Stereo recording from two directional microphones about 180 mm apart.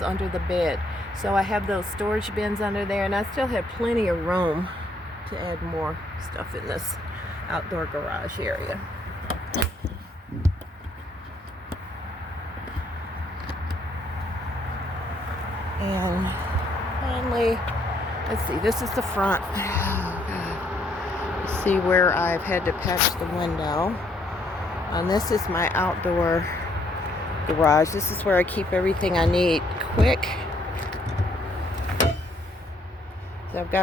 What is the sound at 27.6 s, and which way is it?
Speech, 15° left (ahead or behind).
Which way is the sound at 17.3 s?
Centre (ahead or behind).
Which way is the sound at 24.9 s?
20° left (ahead or behind).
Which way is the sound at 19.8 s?
10° right (ahead or behind).